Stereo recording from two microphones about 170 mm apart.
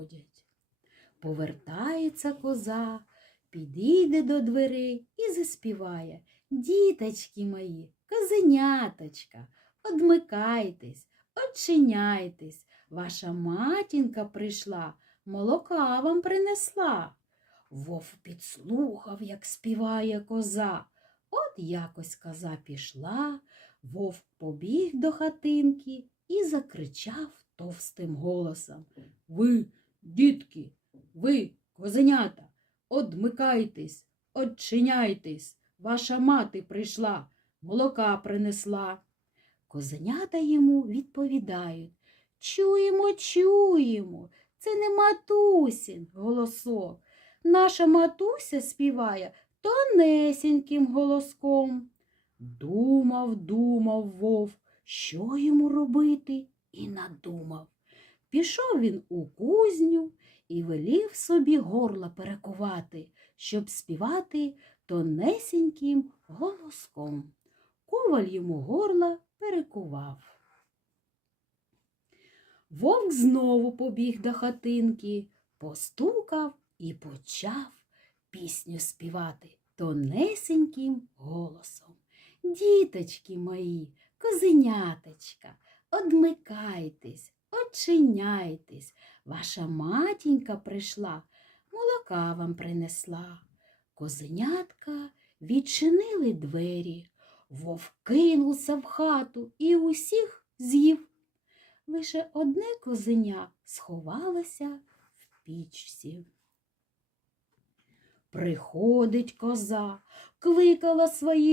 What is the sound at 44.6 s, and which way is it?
Speech, 35° right (ahead or behind).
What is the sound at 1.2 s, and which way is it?
A woman's voice, 55° right (ahead or behind).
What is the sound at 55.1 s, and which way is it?
Speech, 40° right (ahead or behind).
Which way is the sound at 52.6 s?
45° right (ahead or behind).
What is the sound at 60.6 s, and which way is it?
Speech, 35° right (ahead or behind).